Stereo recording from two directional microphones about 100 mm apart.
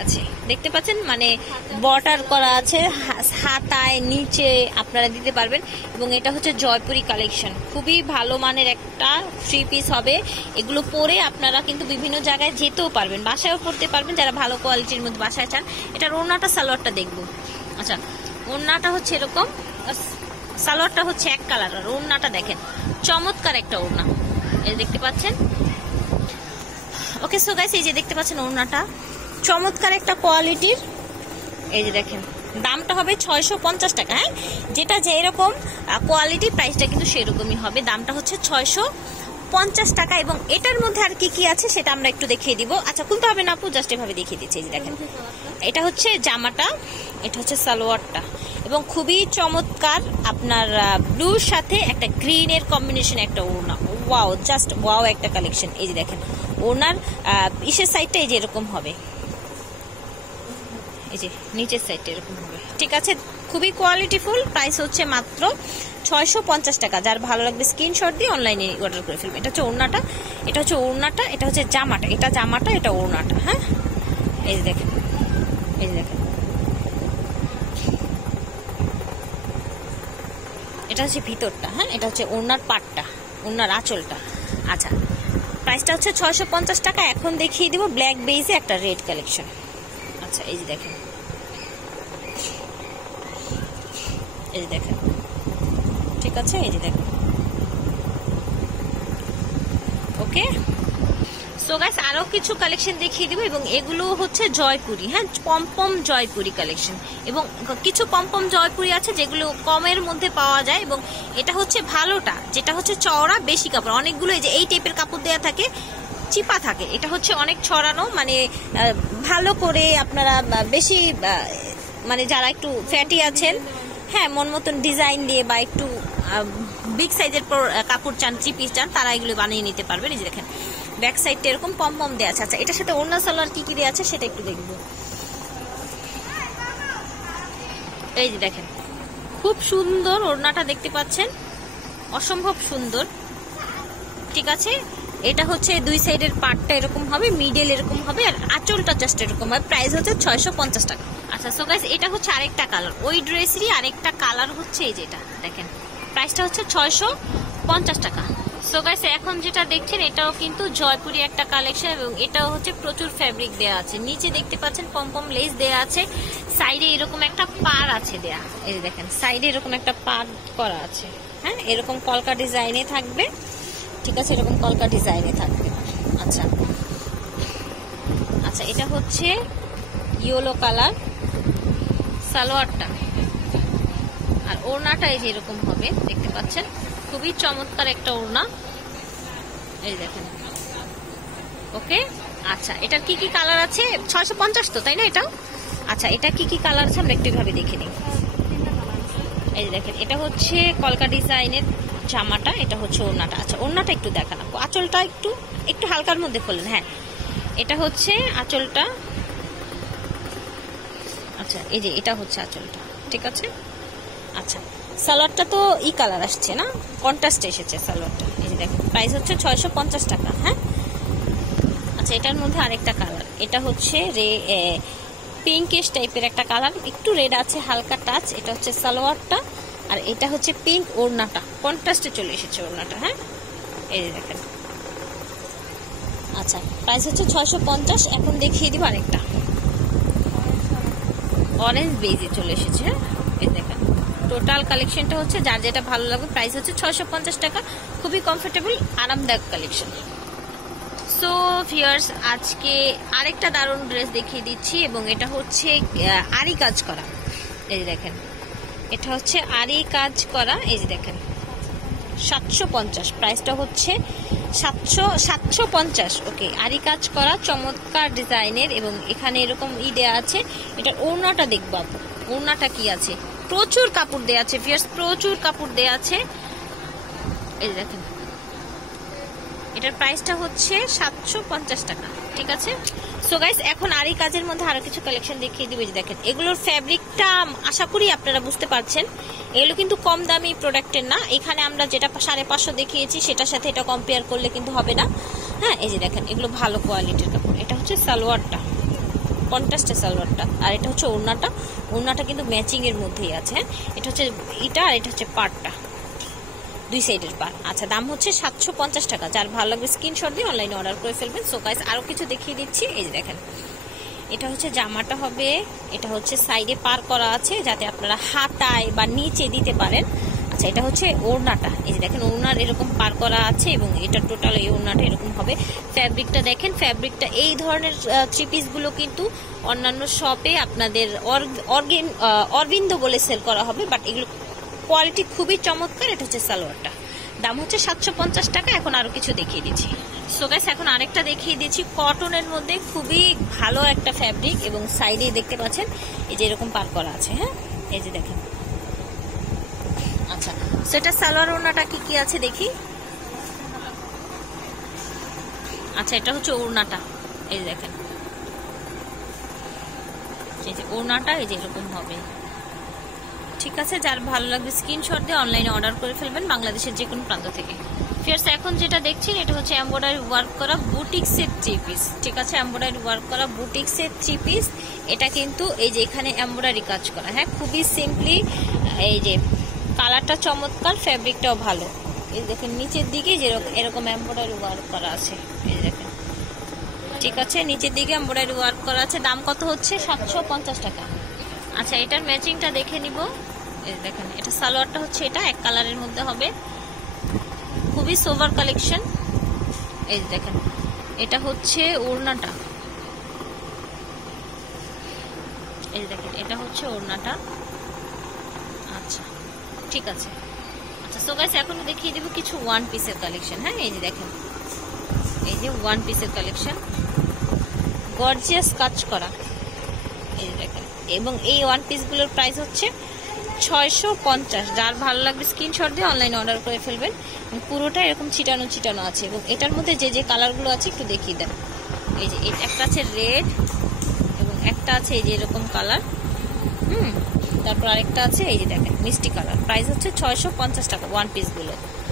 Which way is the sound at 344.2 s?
45° right (ahead or behind).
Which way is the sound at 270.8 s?
70° right (ahead or behind).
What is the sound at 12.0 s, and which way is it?
Speech, 30° right (ahead or behind).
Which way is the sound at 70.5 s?
Centre (ahead or behind).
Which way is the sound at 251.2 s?
10° right (ahead or behind).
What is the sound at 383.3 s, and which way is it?
Speech, 15° right (ahead or behind).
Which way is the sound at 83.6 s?
10° right (ahead or behind).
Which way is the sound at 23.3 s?
20° right (ahead or behind).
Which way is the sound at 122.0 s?
15° right (ahead or behind).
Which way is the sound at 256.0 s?
30° right (ahead or behind).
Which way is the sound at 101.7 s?
10° right (ahead or behind).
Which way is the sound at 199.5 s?
10° right (ahead or behind).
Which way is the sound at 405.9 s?
20° right (ahead or behind).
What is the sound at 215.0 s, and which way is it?
A woman's voice, 55° right (ahead or behind).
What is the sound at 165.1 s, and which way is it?
A woman's voice, 20° right (ahead or behind).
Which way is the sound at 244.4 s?
10° right (ahead or behind).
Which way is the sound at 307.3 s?
Centre (ahead or behind).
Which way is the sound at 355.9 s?
5° right (ahead or behind).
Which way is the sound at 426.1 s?
40° right (ahead or behind).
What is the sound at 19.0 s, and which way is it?
Speech, 35° right (ahead or behind).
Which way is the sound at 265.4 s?
45° right (ahead or behind).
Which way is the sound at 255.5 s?
30° right (ahead or behind).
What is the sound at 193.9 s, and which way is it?
Speech, 30° right (ahead or behind).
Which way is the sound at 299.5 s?
10° right (ahead or behind).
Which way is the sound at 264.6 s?
15° right (ahead or behind).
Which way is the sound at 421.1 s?
10° right (ahead or behind).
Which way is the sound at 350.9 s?
30° right (ahead or behind).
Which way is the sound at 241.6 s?
5° right (ahead or behind).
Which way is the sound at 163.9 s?
50° right (ahead or behind).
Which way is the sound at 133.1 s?
45° right (ahead or behind).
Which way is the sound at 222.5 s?
20° right (ahead or behind).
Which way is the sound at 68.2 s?
5° right (ahead or behind).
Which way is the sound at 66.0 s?
30° right (ahead or behind).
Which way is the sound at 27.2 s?
Centre (ahead or behind).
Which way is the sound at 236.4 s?
50° right (ahead or behind).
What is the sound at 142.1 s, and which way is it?
Speech, 15° right (ahead or behind).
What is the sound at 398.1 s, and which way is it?
Speech, 5° right (ahead or behind).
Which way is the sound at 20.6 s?
20° right (ahead or behind).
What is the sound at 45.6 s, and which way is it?
Speech, centre (ahead or behind).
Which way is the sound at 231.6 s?
10° right (ahead or behind).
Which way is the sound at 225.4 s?
10° right (ahead or behind).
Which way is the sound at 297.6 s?
15° right (ahead or behind).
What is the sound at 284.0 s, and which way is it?
Speech, 20° right (ahead or behind).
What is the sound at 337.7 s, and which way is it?
Speech, 30° right (ahead or behind).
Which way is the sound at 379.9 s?
10° right (ahead or behind).